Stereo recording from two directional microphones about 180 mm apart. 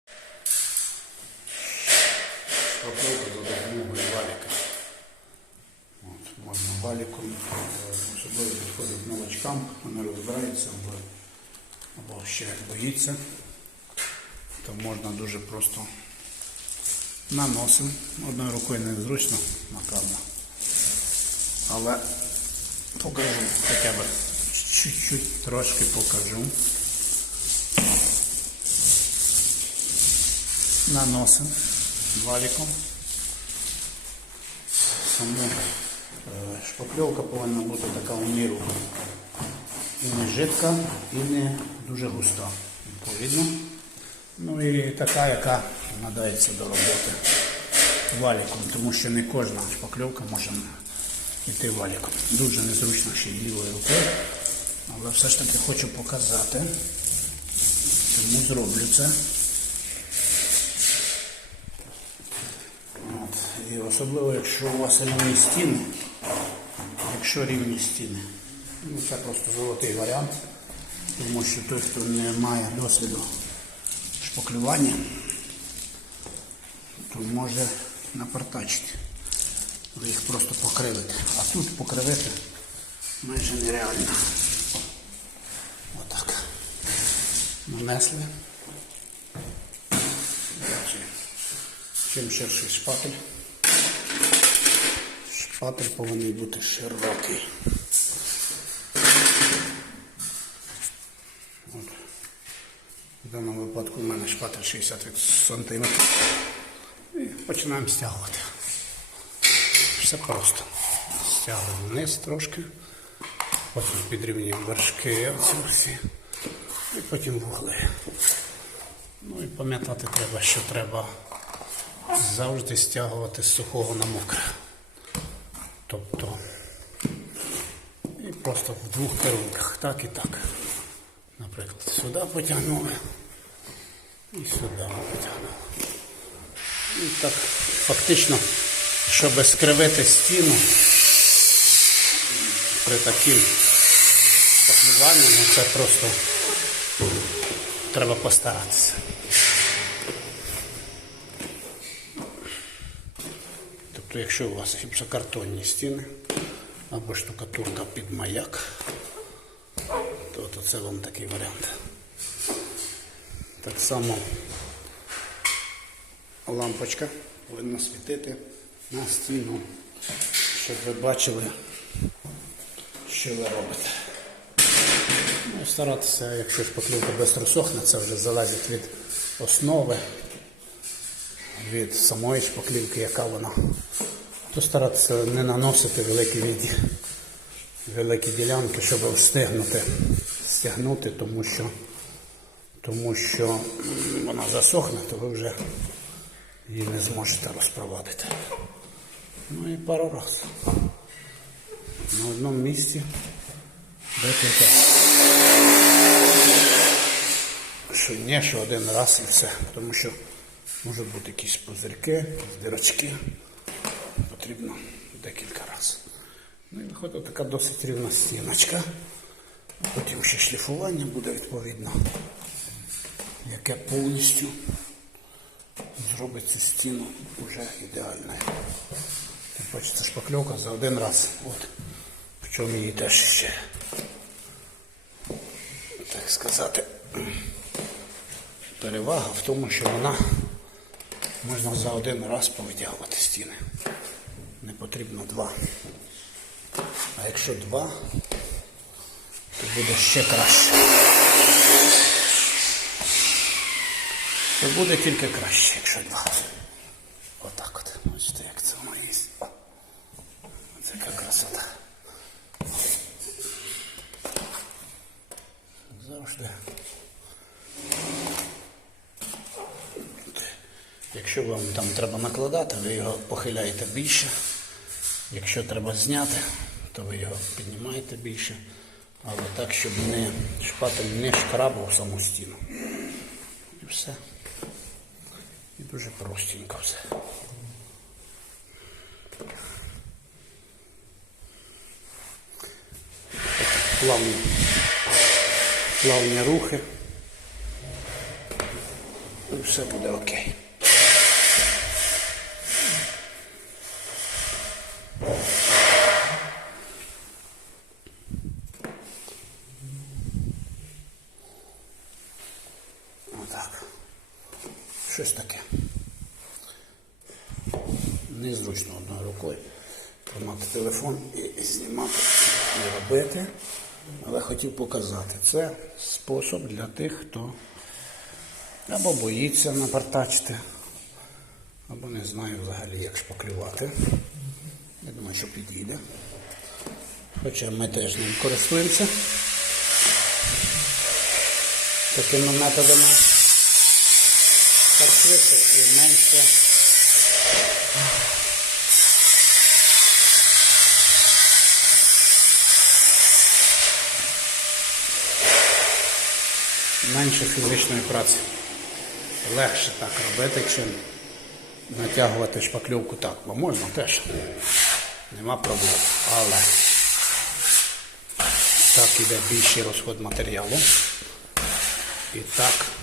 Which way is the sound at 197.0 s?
15° right (ahead or behind).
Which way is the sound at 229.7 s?
15° right (ahead or behind).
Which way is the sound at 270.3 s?
15° right (ahead or behind).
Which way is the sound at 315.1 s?
20° right (ahead or behind).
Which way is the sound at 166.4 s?
5° right (ahead or behind).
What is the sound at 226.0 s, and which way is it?
Speech, 20° right (ahead or behind).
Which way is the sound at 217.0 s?
10° right (ahead or behind).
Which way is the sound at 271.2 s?
5° right (ahead or behind).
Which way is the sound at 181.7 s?
20° right (ahead or behind).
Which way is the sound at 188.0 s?
15° right (ahead or behind).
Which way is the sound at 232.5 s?
10° right (ahead or behind).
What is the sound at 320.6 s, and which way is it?
Speech, 15° right (ahead or behind).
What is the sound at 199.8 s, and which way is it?
Speech, 10° right (ahead or behind).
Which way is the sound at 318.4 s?
20° right (ahead or behind).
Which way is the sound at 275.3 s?
5° right (ahead or behind).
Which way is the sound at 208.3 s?
10° right (ahead or behind).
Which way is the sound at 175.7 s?
30° right (ahead or behind).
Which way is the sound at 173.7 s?
35° right (ahead or behind).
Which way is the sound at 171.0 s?
40° right (ahead or behind).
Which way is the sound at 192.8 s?
15° right (ahead or behind).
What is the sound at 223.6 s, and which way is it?
Speech, 20° right (ahead or behind).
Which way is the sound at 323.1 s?
15° right (ahead or behind).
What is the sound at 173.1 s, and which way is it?
Drawer open or close, 35° right (ahead or behind).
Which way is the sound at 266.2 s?
20° right (ahead or behind).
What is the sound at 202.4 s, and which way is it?
Speech, 15° right (ahead or behind).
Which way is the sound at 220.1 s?
15° right (ahead or behind).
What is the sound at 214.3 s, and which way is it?
Speech, 10° right (ahead or behind).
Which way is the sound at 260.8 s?
15° right (ahead or behind).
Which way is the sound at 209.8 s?
15° right (ahead or behind).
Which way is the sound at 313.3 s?
15° right (ahead or behind).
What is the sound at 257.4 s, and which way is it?
Whispering, 20° right (ahead or behind).